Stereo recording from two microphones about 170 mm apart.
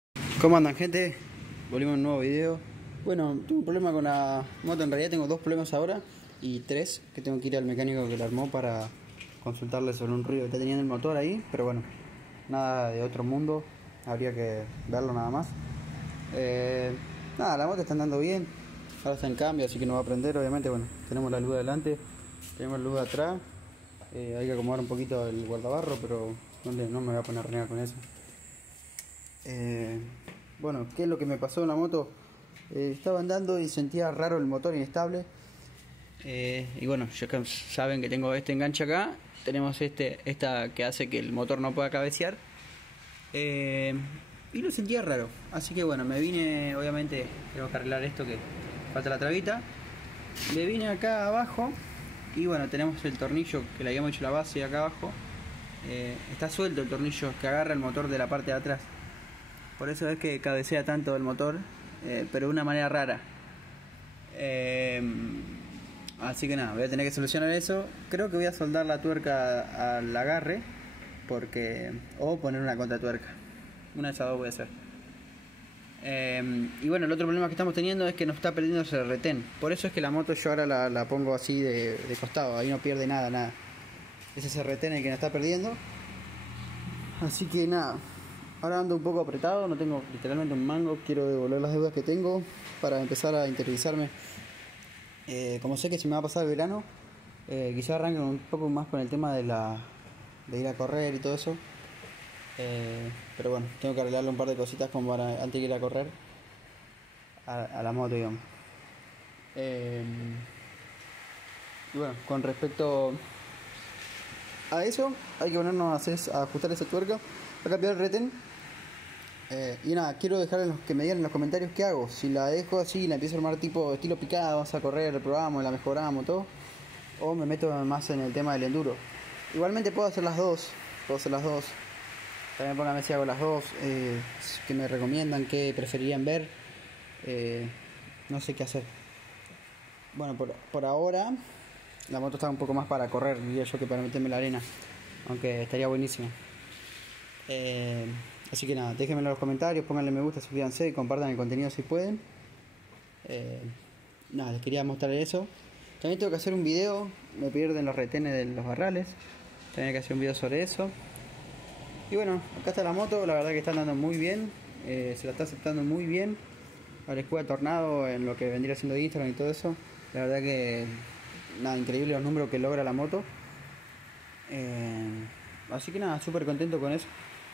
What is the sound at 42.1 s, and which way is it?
Speech, 15° right (ahead or behind).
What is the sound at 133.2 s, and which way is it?
Speech, 10° right (ahead or behind).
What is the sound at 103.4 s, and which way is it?
Speech, 35° right (ahead or behind).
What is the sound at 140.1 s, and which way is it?
Speech, 40° right (ahead or behind).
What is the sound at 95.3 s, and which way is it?
Speech, 45° right (ahead or behind).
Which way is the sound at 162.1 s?
15° right (ahead or behind).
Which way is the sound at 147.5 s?
40° right (ahead or behind).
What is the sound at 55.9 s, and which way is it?
Speech, centre (ahead or behind).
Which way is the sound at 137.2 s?
15° right (ahead or behind).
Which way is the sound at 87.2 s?
15° right (ahead or behind).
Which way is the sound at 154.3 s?
35° right (ahead or behind).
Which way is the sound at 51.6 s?
15° right (ahead or behind).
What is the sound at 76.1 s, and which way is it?
Speech, 10° right (ahead or behind).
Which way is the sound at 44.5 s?
10° right (ahead or behind).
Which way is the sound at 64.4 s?
10° right (ahead or behind).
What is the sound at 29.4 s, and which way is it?
Speech, 15° right (ahead or behind).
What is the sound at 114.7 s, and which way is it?
Speech, 20° right (ahead or behind).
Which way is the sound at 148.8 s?
20° right (ahead or behind).